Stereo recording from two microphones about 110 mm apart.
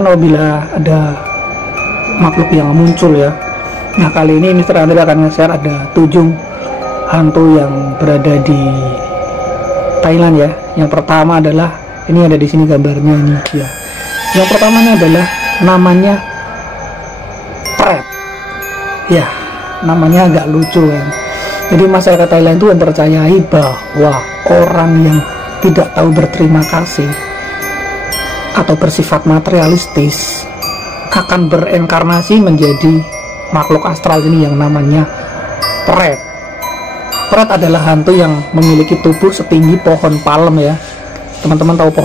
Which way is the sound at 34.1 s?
25° right (ahead or behind).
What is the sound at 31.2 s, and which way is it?
Speech, 25° right (ahead or behind).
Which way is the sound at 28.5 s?
25° right (ahead or behind).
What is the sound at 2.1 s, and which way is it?
A man's voice, 25° right (ahead or behind).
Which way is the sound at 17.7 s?
25° right (ahead or behind).